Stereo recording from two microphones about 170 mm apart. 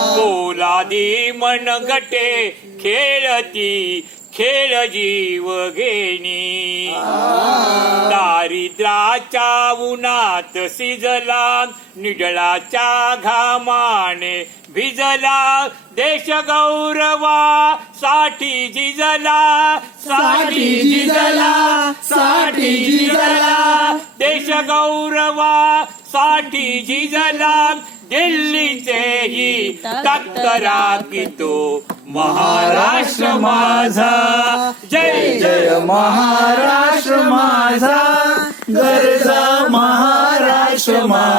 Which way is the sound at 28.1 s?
5° right (ahead or behind).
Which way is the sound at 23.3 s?
5° right (ahead or behind).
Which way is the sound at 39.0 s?
5° right (ahead or behind).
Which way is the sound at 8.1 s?
5° right (ahead or behind).